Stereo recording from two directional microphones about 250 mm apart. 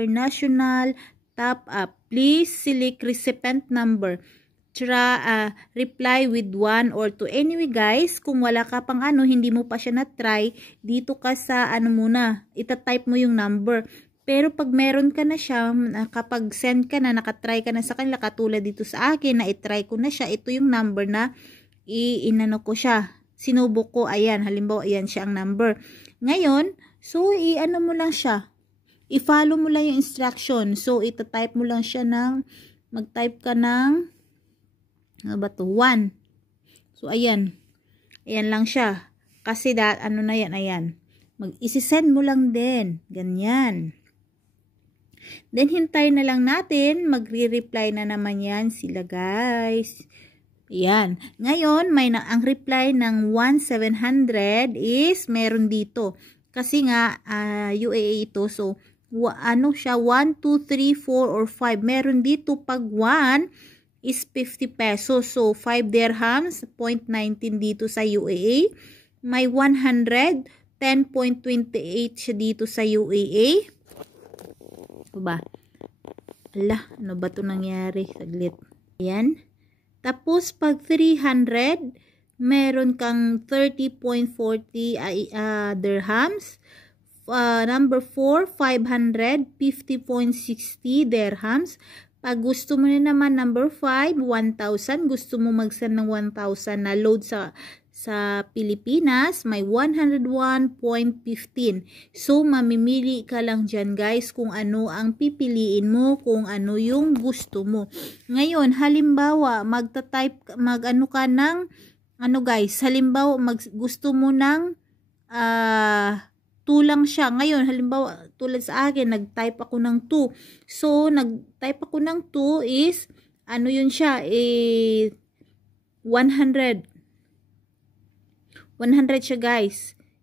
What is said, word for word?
International top-up. Please select recipient number. Tra, uh, reply with one or two. Anyway guys, kung wala ka pang ano, hindi mo pa siya na-try, dito ka sa ano muna, itatype mo yung number. Pero pag meron ka na siya, kapag send ka na, nakatry ka na sa kanila, katulad dito sa akin, na itry ko na siya, ito yung number na i-inano ko siya. Sinubok ko, ayan, halimbawa, ayan siya ang number. Ngayon, so, i-ano mo lang siya. I-follow mo lang yung instruction. So, itatype mo lang siya ng, mag-type ka ng, ano ba to? one. So, ayan. Ayan lang siya. Kasi, that, ano na yan, ayan. Mag-isisend mo lang din. Ganyan. Then, hintay na lang natin. Magre-reply na naman yan sila, guys. Ayan. Ngayon, may na, ang reply ng one seven hundred is, meron dito. Kasi nga, uh, U A A ito. So, wa, ano siya, one, two, three, four, or five. Meron dito pag one is fifty pesos. So, five dirhams, zero point one nine dito sa U A A. May one hundred, ten point two eight siya dito sa U A A. Ano ba? Ala, ano ba ito nangyari? Saglit. Ayan. Tapos, pag three hundred, meron kang thirty point four zero uh, dirhams. Uh, number four, five hundred, fifty point six zero dirhams. Pag gusto mo na naman, number five, one thousand. Gusto mo mag-send ng one thousand na load sa sa Pilipinas, may one hundred one point one five. So, mamimili ka lang dyan, guys, kung ano ang pipiliin mo, kung ano yung gusto mo. Ngayon, halimbawa, magta-type, mag-ano ka ng, ano guys, halimbawa, mag, gusto mo ng, ah, uh, two lang siya. Ngayon, halimbawa, tulad sa akin, nag-type ako ng two. So, nag-type ako ng two is, ano yun siya, eh, one hundred. one hundred siya, guys.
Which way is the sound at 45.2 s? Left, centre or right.
Centre.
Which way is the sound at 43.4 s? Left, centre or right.
Centre.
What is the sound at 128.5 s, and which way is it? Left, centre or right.
Speech, centre.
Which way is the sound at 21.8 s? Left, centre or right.
Centre.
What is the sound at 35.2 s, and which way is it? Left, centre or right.
A woman's voice, centre.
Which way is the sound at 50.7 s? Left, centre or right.
Centre.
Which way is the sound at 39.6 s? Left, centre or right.
Centre.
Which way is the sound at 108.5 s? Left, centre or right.
Centre.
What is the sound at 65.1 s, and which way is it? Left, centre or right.
Speech, centre.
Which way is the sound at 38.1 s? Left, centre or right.
Centre.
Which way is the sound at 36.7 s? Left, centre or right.
Centre.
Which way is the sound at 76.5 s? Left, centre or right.
Centre.